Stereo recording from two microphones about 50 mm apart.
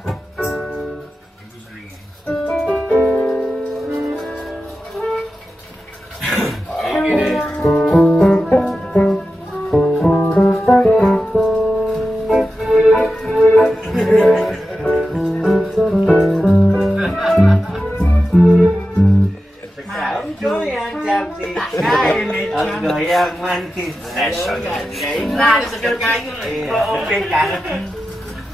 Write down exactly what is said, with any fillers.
Goyang manis. Nah, seger kayu. Oh, pegang.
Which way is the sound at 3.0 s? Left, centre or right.
Left.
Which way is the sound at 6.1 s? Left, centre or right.
Centre.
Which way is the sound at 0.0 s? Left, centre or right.
Centre.